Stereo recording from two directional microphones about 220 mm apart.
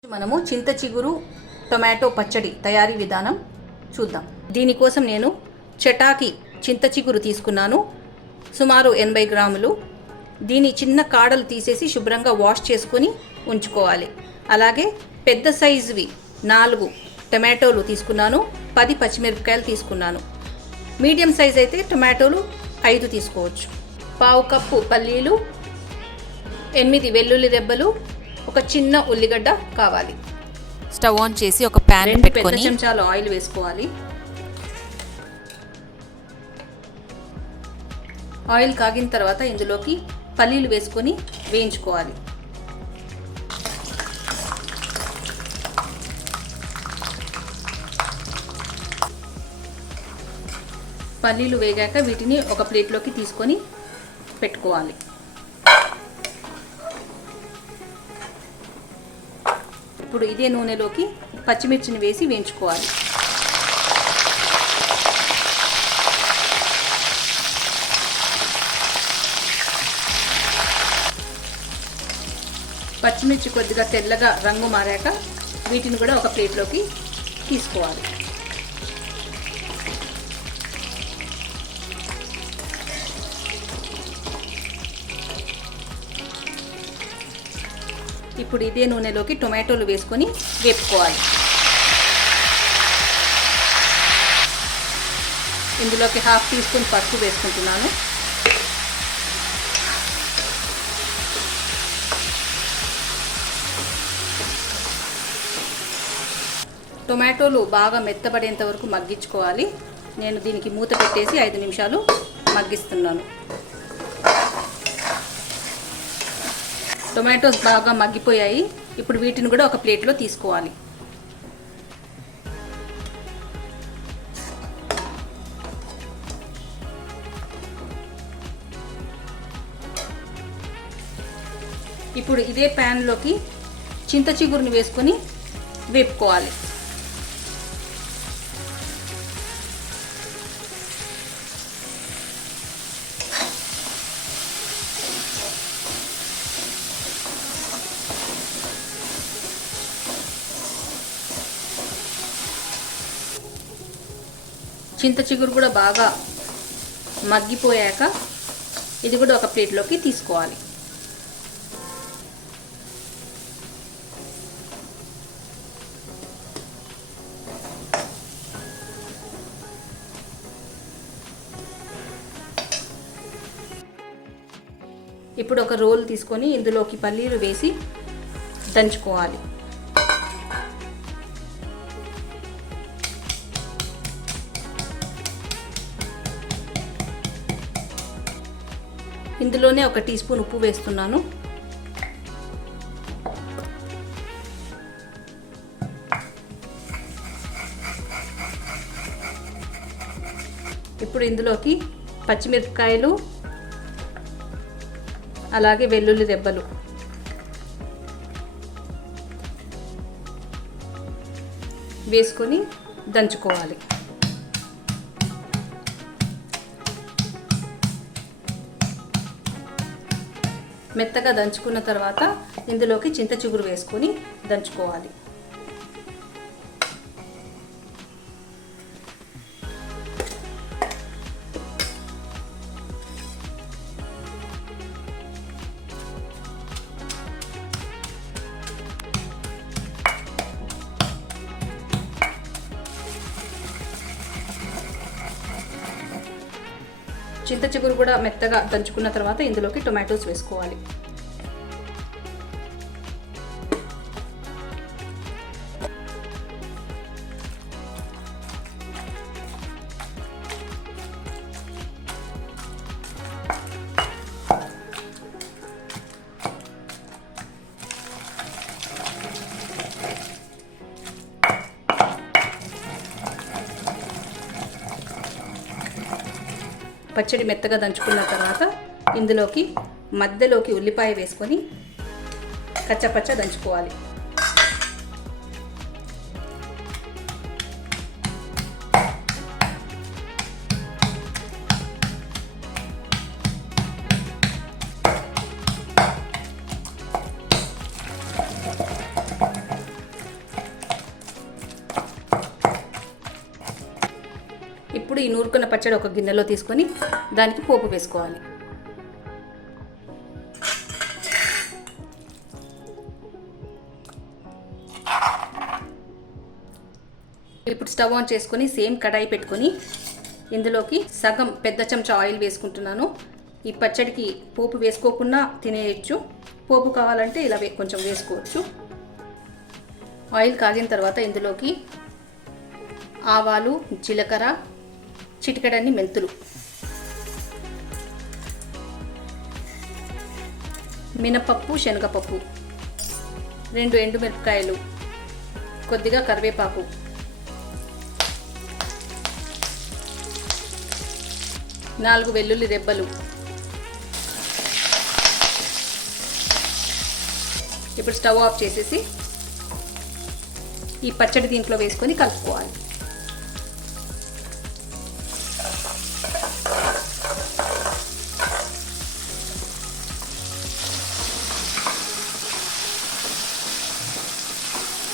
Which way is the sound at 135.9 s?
50° left (ahead or behind).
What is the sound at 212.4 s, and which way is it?
Speech, 45° left (ahead or behind).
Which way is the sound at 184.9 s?
5° right (ahead or behind).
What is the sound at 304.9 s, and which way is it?
A woman's voice, 50° left (ahead or behind).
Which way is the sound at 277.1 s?
45° left (ahead or behind).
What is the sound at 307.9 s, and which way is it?
A woman's voice, 50° left (ahead or behind).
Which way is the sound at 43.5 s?
5° right (ahead or behind).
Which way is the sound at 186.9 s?
5° right (ahead or behind).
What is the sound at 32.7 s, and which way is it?
A woman's voice, 50° left (ahead or behind).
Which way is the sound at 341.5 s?
50° left (ahead or behind).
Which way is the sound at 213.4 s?
10° right (ahead or behind).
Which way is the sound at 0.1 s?
15° right (ahead or behind).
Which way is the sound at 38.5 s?
45° left (ahead or behind).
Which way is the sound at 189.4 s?
50° left (ahead or behind).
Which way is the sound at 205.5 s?
45° left (ahead or behind).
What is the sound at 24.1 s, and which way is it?
A woman's voice, 45° left (ahead or behind).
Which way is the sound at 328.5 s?
45° left (ahead or behind).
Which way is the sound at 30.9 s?
Centre (ahead or behind).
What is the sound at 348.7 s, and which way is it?
Frying, 5° right (ahead or behind).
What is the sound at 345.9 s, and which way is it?
A woman's voice, 45° left (ahead or behind).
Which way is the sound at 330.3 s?
45° left (ahead or behind).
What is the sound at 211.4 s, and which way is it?
Music, centre (ahead or behind).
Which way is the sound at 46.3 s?
Centre (ahead or behind).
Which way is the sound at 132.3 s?
50° left (ahead or behind).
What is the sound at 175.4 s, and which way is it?
A woman's voice, 50° left (ahead or behind).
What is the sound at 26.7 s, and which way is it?
A woman's voice, 45° left (ahead or behind).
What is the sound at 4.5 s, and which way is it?
Speech, 45° left (ahead or behind).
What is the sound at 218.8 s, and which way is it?
Music, 5° right (ahead or behind).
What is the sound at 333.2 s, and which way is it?
A woman's voice, 45° left (ahead or behind).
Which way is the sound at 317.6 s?
45° left (ahead or behind).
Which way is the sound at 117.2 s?
50° left (ahead or behind).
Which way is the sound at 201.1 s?
50° left (ahead or behind).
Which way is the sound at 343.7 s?
50° left (ahead or behind).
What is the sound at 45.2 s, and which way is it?
Stir, centre (ahead or behind).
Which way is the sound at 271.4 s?
5° right (ahead or behind).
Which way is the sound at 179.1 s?
50° left (ahead or behind).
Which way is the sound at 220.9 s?
50° left (ahead or behind).